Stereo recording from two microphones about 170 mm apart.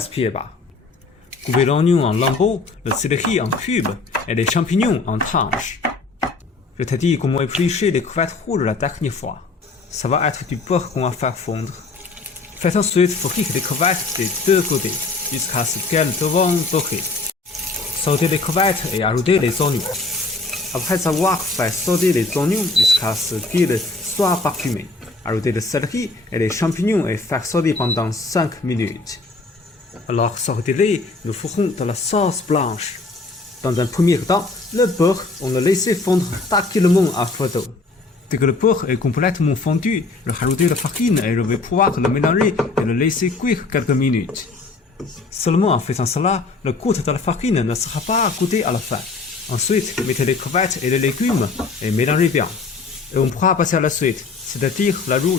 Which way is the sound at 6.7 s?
40° left (ahead or behind).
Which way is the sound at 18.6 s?
30° left (ahead or behind).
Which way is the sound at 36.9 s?
25° left (ahead or behind).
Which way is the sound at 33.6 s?
20° left (ahead or behind).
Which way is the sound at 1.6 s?
40° left (ahead or behind).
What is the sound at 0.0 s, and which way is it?
Speech, 35° left (ahead or behind).